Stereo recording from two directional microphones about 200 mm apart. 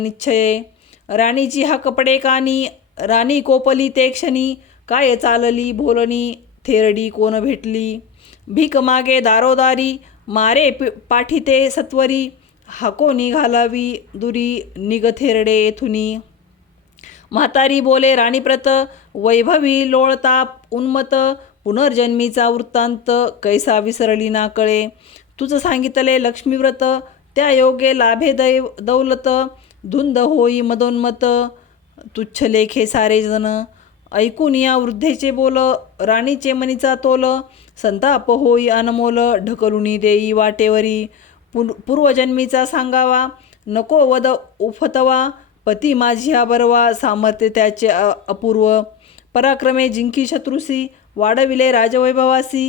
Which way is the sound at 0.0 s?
35° left (ahead or behind).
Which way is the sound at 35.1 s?
40° left (ahead or behind).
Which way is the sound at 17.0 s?
35° left (ahead or behind).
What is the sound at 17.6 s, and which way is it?
Speech, 35° left (ahead or behind).